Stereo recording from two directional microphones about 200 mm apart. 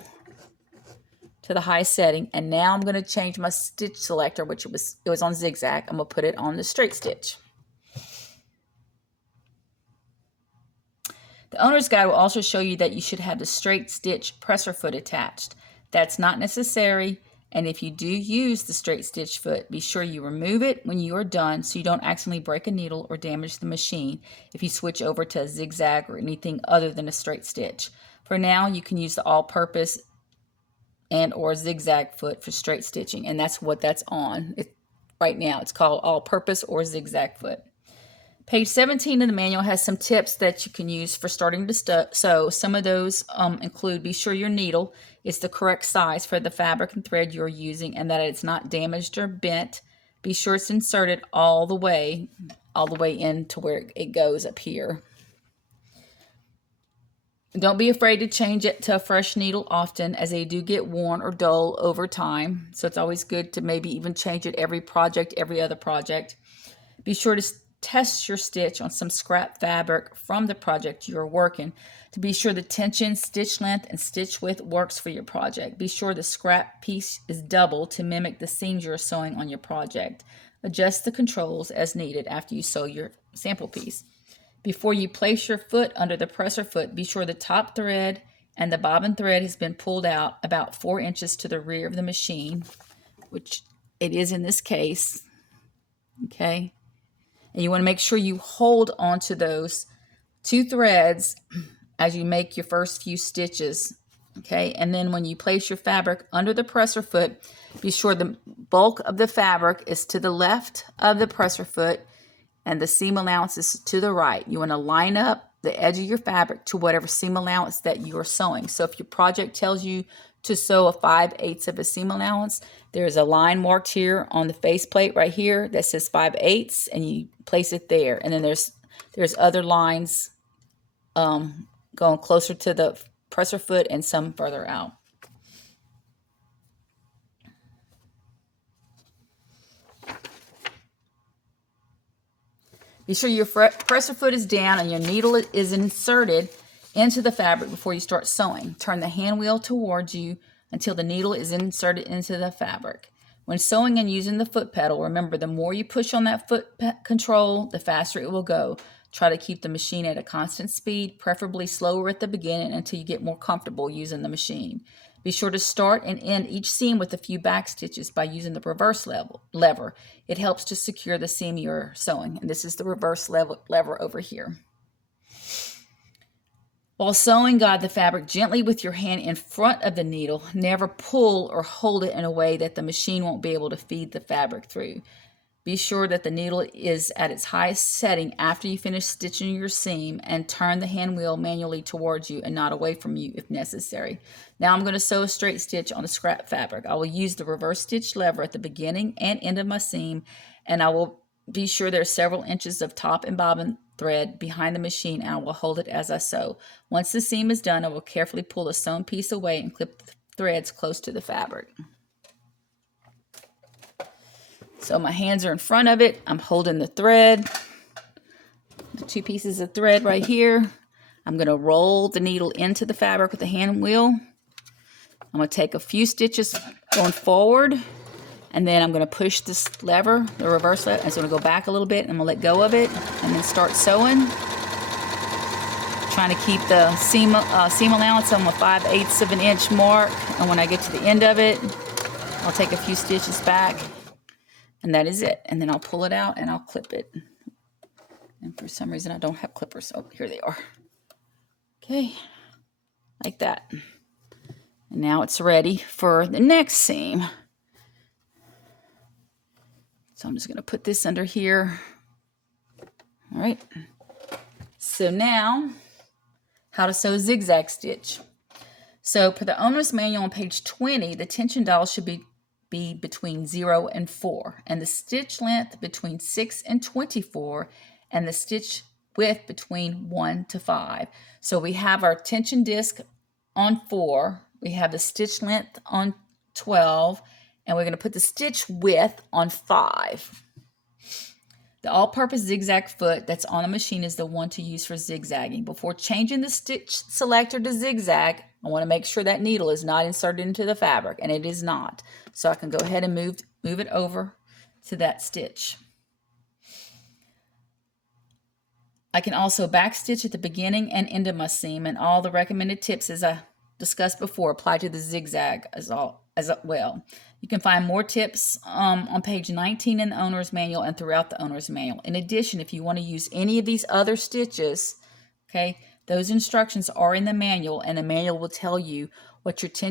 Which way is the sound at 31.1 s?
25° left (ahead or behind).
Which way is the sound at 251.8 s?
25° left (ahead or behind).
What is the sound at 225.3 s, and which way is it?
Speech, 40° left (ahead or behind).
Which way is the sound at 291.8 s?
50° left (ahead or behind).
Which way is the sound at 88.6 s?
30° left (ahead or behind).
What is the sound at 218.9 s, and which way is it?
Speech, 30° left (ahead or behind).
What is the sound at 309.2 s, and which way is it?
Speech, 25° left (ahead or behind).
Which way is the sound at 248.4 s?
55° left (ahead or behind).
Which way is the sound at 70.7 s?
30° left (ahead or behind).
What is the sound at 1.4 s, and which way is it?
A woman's voice, 25° left (ahead or behind).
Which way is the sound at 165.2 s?
25° left (ahead or behind).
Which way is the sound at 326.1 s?
25° left (ahead or behind).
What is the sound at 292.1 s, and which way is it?
Speech, 30° left (ahead or behind).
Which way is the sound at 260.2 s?
50° left (ahead or behind).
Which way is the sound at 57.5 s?
25° left (ahead or behind).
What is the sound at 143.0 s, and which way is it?
Speech, 20° left (ahead or behind).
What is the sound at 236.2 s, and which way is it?
Speech, 35° left (ahead or behind).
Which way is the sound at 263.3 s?
30° left (ahead or behind).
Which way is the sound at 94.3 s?
35° left (ahead or behind).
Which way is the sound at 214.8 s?
40° left (ahead or behind).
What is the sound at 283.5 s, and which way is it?
Speech, 25° left (ahead or behind).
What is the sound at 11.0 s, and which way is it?
Speech, 30° left (ahead or behind).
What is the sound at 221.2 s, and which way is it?
Speech, 45° left (ahead or behind).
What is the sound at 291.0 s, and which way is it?
Snort, 25° left (ahead or behind).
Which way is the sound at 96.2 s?
30° left (ahead or behind).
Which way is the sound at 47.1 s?
30° left (ahead or behind).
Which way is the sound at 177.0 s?
30° left (ahead or behind).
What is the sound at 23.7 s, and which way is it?
A woman's voice, 30° left (ahead or behind).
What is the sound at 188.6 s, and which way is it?
Speech, 25° left (ahead or behind).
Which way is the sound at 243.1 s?
40° left (ahead or behind).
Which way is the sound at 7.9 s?
30° left (ahead or behind).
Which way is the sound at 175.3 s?
30° left (ahead or behind).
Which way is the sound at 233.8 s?
40° left (ahead or behind).